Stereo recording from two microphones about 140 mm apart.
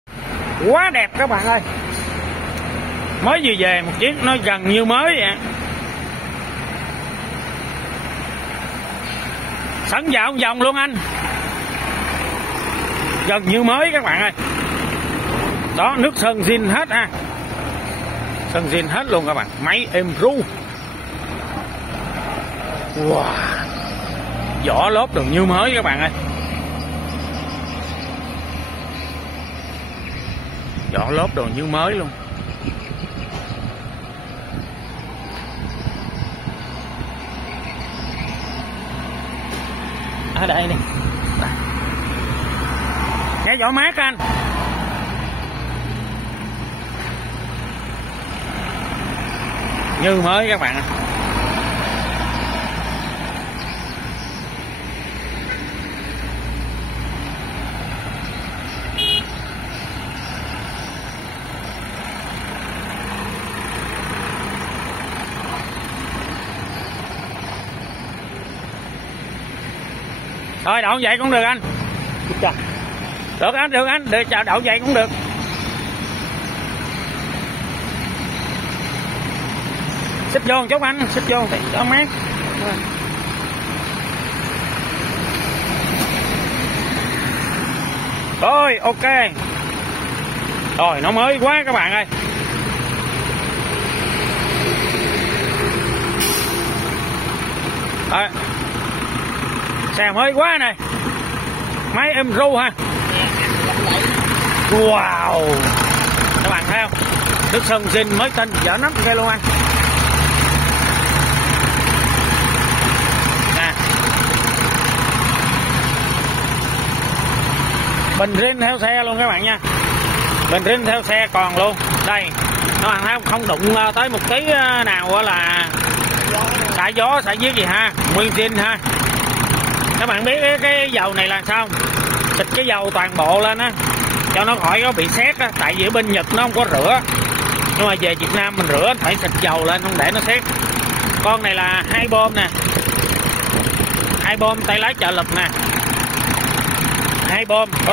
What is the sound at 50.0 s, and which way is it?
Speech, centre (ahead or behind).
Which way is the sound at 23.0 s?
Centre (ahead or behind).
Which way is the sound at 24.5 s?
Centre (ahead or behind).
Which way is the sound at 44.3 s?
Centre (ahead or behind).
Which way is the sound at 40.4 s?
40° right (ahead or behind).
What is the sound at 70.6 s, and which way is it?
Speech, centre (ahead or behind).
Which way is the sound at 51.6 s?
Centre (ahead or behind).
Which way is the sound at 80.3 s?
15° right (ahead or behind).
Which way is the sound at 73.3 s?
5° right (ahead or behind).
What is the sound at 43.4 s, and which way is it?
Speech, 20° right (ahead or behind).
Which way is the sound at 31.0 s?
5° left (ahead or behind).